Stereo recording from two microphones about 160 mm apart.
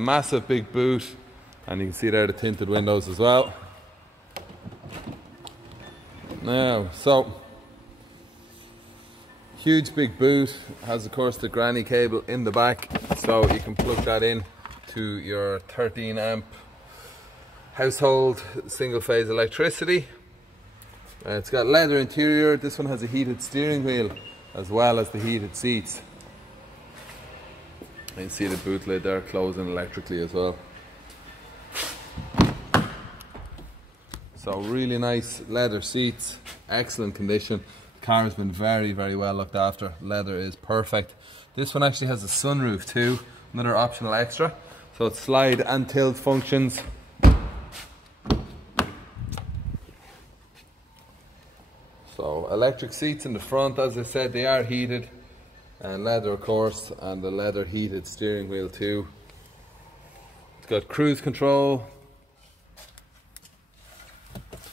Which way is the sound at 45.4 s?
15° right (ahead or behind).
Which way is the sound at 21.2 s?
20° right (ahead or behind).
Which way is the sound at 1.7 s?
15° right (ahead or behind).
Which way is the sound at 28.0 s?
10° right (ahead or behind).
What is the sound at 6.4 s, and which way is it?
Speech, 30° right (ahead or behind).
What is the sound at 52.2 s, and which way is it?
Speech, 30° right (ahead or behind).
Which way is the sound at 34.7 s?
20° right (ahead or behind).